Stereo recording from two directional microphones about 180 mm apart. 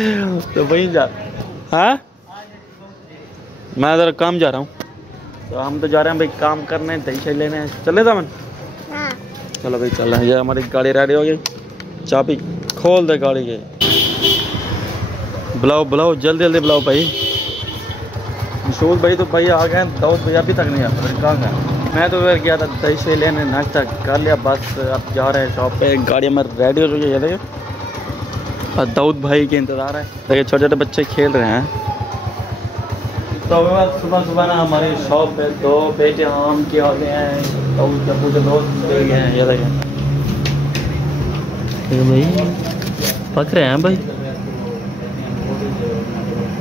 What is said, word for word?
तो वहीं जा। हाँ मैं ज़रा काम जा रहा हूँ, तो हम तो जा रहे हैं भाई काम करने, दही लेने। चले था मन? हाँ। चलो भाई चल रहे हैं। ये हमारी गाड़ी रेडी हो गई, चाबी खोल दे गाड़ी के। बुलाओ बुलाओ जल्दी जल्दी बुलाओ भाई। मसूद भाई तो भाई आ गए, दाऊद भाई अभी तक नहीं आता, कहाँ गए? मैं तो फिर गया था दही से लेने, नाश्ता कर लिया, बस अब जा रहे हैं शॉप पे। गाड़ी हमारी रेडी हो रही है ये, और दाऊद भाई के इंतज़ार है। देखिए छोटे छोटे बच्चे खेल रहे हैं। तो सुबह सुबह ना हमारी शॉप पे दो पेटे आम के आ गए हैं, दाऊद के पूरे दोस्त ले गए हैं। ये देखें भाई पक रहे हैं भाई।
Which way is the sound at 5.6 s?
15° left (ahead or behind).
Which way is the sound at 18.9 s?
20° left (ahead or behind).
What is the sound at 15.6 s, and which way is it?
Speech, 5° right (ahead or behind).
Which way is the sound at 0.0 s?
5° left (ahead or behind).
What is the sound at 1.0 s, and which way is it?
Speech, 15° left (ahead or behind).